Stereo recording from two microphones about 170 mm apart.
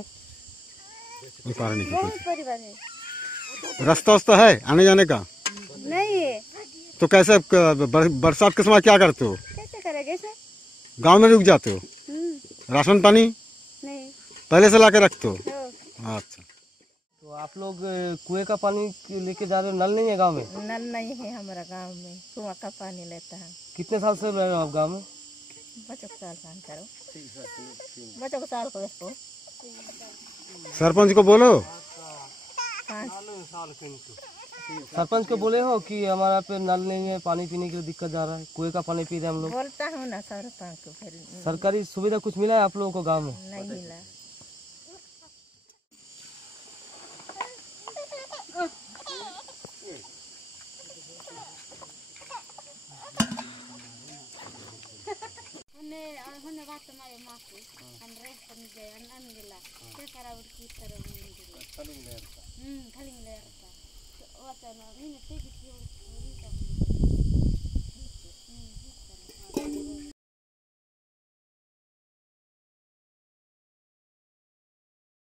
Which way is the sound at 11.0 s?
5° left (ahead or behind).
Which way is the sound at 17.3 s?
25° right (ahead or behind).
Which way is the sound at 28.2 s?
5° left (ahead or behind).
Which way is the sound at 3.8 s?
5° left (ahead or behind).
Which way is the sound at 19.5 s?
25° right (ahead or behind).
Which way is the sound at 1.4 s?
10° left (ahead or behind).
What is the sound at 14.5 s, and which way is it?
Speech, 5° left (ahead or behind).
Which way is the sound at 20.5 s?
Centre (ahead or behind).